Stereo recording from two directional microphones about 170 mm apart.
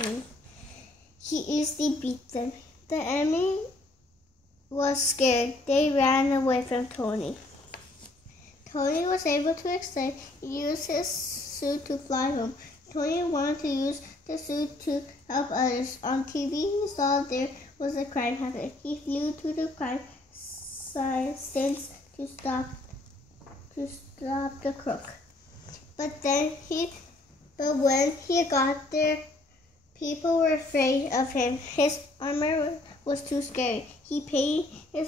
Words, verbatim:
He easily beat them. The enemy was scared. They ran away from Tony. Tony was able to escape and use his suit to fly home. Tony wanted to use the suit to help others. On T V, he saw there was a crime happening. He flew to the crime scene to stop to stop the crook. But then he, but when he got there, people were afraid of him. His armor was too scary. He paid his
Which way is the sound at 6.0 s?
15° left (ahead or behind).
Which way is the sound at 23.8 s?
10° left (ahead or behind).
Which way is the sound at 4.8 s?
40° left (ahead or behind).